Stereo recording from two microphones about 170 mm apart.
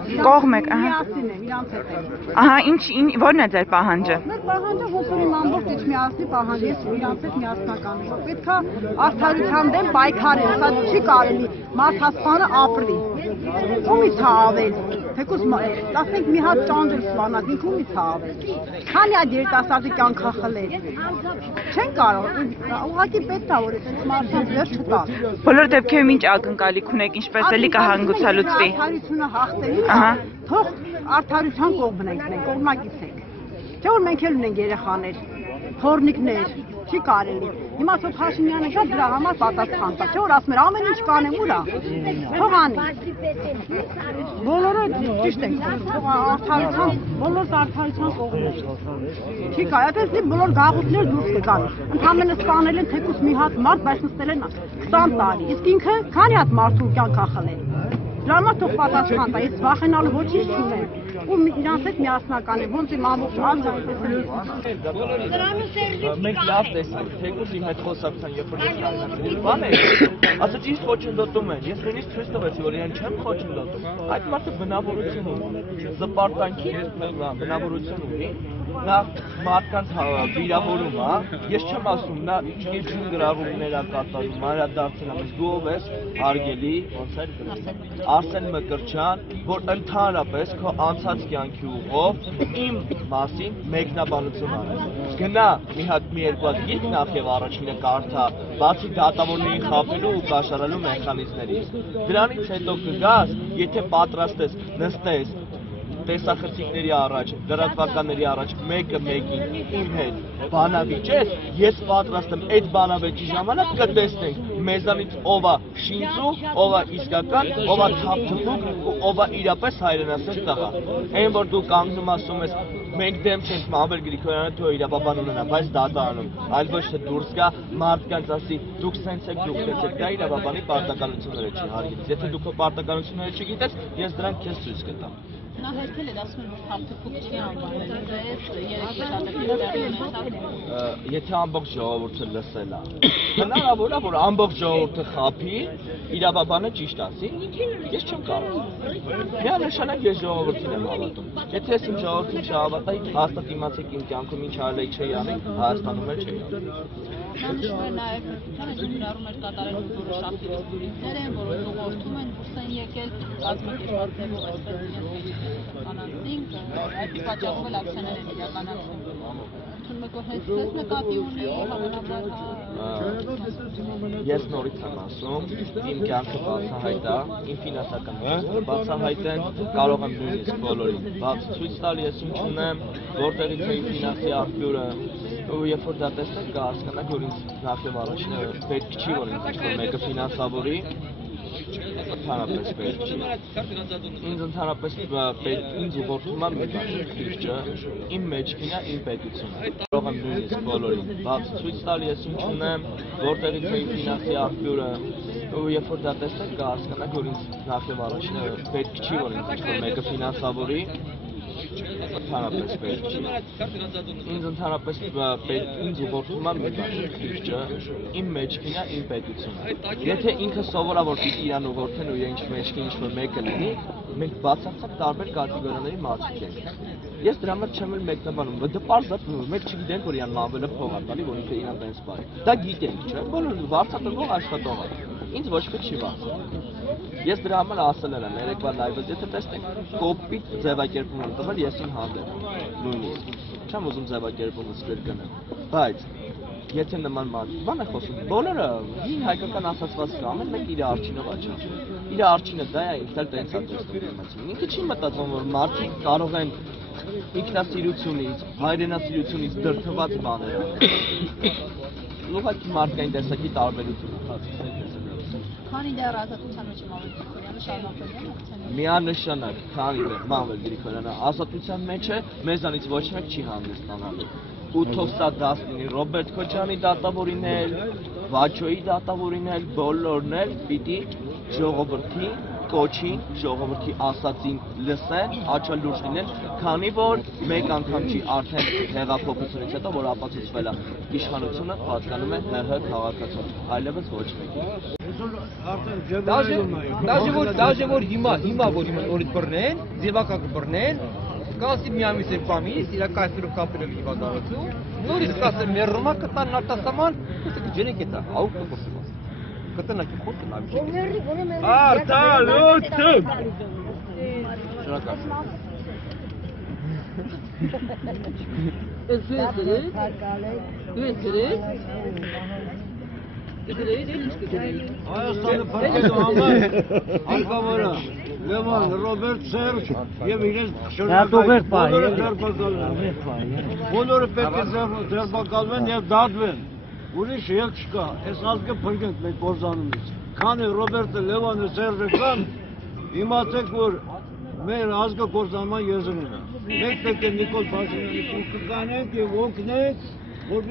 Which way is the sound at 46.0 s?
15° right (ahead or behind).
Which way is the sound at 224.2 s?
20° right (ahead or behind).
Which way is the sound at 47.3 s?
35° right (ahead or behind).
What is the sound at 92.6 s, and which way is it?
Speech, 20° right (ahead or behind).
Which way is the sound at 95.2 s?
20° right (ahead or behind).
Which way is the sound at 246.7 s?
15° right (ahead or behind).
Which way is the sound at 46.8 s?
20° right (ahead or behind).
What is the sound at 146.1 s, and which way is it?
A man's voice, 20° right (ahead or behind).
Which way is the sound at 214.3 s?
Centre (ahead or behind).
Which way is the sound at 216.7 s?
Centre (ahead or behind).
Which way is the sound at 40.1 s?
15° right (ahead or behind).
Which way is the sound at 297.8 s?
Centre (ahead or behind).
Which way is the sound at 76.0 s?
15° right (ahead or behind).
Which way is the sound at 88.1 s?
20° right (ahead or behind).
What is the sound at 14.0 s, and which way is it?
Speech, 15° right (ahead or behind).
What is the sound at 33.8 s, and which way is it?
Speech, 15° right (ahead or behind).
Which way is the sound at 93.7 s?
20° right (ahead or behind).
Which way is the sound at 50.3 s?
20° right (ahead or behind).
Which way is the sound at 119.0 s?
15° right (ahead or behind).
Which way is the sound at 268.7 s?
15° right (ahead or behind).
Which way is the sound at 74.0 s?
15° right (ahead or behind).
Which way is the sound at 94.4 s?
45° right (ahead or behind).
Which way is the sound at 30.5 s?
20° right (ahead or behind).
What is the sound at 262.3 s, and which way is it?
Speech, 20° right (ahead or behind).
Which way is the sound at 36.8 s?
15° right (ahead or behind).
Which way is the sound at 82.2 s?
15° right (ahead or behind).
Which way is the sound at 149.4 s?
20° right (ahead or behind).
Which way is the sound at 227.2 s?
15° right (ahead or behind).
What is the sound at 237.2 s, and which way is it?
Speech, 15° right (ahead or behind).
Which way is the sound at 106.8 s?
15° right (ahead or behind).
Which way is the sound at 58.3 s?
15° right (ahead or behind).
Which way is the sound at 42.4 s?
5° right (ahead or behind).